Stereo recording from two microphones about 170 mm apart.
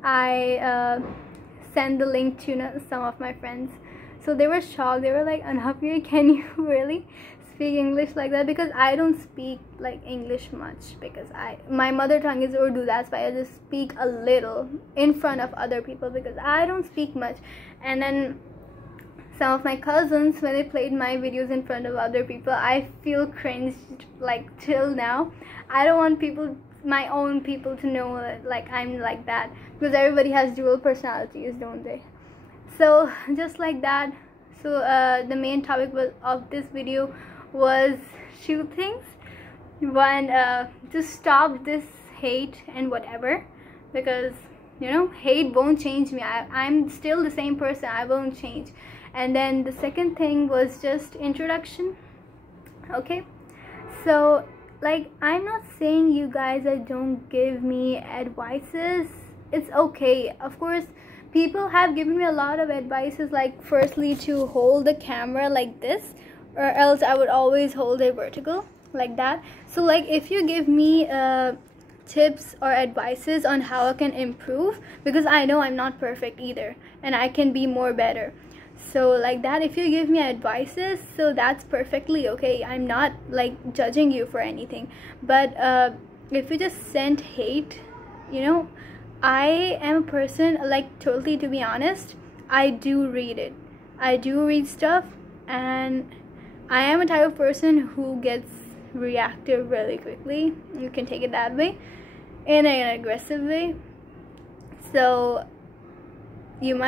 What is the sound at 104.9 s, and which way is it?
A woman's voice, 10° right (ahead or behind).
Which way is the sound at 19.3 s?
10° left (ahead or behind).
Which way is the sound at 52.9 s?
5° left (ahead or behind).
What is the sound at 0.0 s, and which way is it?
A woman's voice, 5° left (ahead or behind).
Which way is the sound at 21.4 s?
5° left (ahead or behind).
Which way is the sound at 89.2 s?
5° right (ahead or behind).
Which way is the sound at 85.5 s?
10° right (ahead or behind).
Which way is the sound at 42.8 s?
5° left (ahead or behind).